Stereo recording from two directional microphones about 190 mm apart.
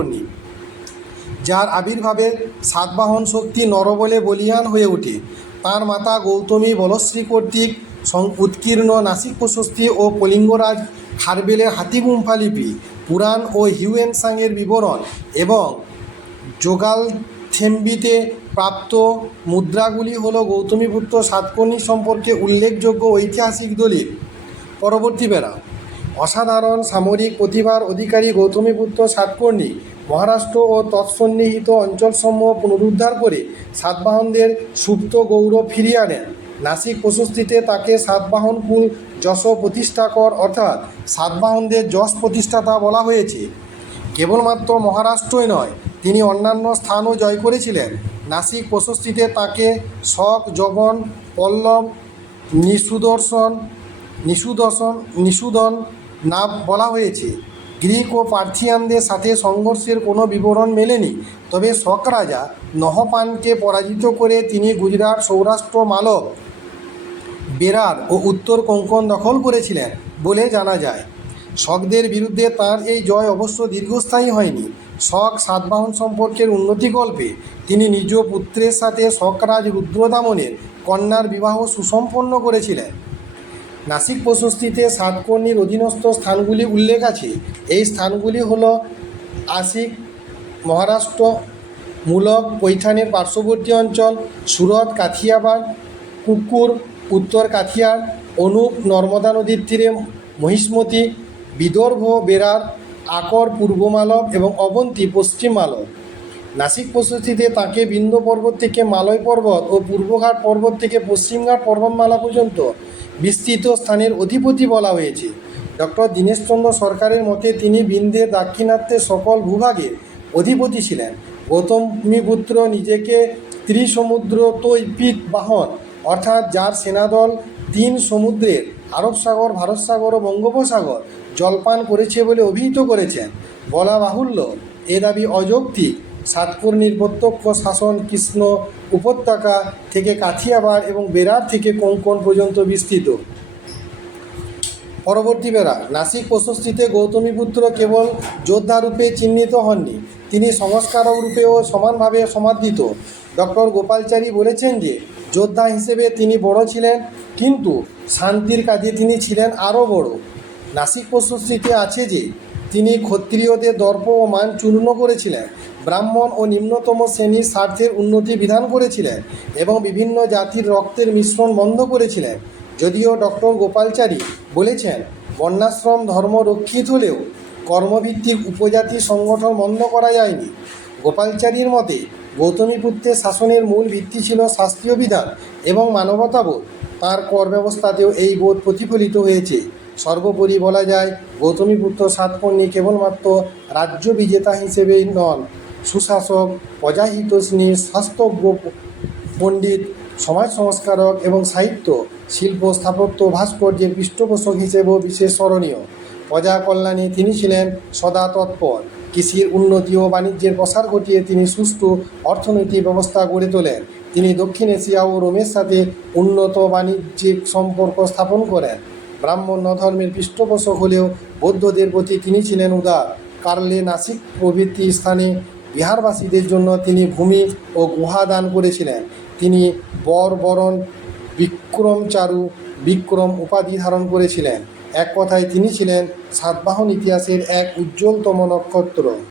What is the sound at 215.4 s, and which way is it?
A man's voice, 15° right (ahead or behind).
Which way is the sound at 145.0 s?
15° right (ahead or behind).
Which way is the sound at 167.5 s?
20° right (ahead or behind).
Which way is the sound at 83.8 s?
15° right (ahead or behind).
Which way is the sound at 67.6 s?
15° right (ahead or behind).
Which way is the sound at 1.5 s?
15° right (ahead or behind).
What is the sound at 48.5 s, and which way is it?
A man's voice, 15° right (ahead or behind).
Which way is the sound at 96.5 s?
5° right (ahead or behind).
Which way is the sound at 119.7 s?
15° right (ahead or behind).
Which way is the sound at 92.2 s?
5° right (ahead or behind).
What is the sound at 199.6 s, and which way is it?
A man's voice, 15° right (ahead or behind).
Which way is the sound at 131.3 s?
10° right (ahead or behind).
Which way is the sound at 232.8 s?
20° right (ahead or behind).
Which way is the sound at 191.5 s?
10° right (ahead or behind).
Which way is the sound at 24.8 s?
20° right (ahead or behind).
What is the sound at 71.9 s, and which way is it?
Speech, 20° right (ahead or behind).